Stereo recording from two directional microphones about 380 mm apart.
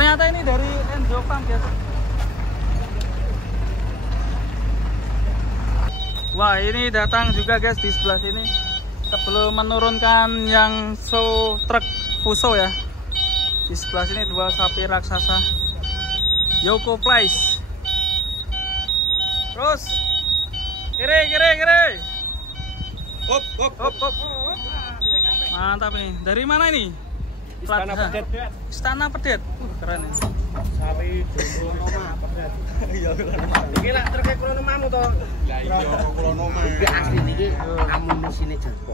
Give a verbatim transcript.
Ternyata ini dari Enzo Pump ya. Wah, ini datang juga guys di sebelah sini. Sebelum menurunkan yang show truk Fuso ya. Di sebelah sini dua sapi raksasa Yoko Place. Terus kiri kiri kiri. Hop hop hop hop. Mantap nih. Dari mana ini? Istana Pedet. Istana Pedet. Uh, keren ini. Sapi Kronoma Pedet. Iya keren. Iki lak truk Kronoma to. Lah iya Kronoma. Iki asli niki amunusine Jepang.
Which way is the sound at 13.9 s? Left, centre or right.
Centre.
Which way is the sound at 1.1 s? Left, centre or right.
Centre.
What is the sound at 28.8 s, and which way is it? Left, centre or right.
Speech, centre.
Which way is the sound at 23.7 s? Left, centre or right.
Centre.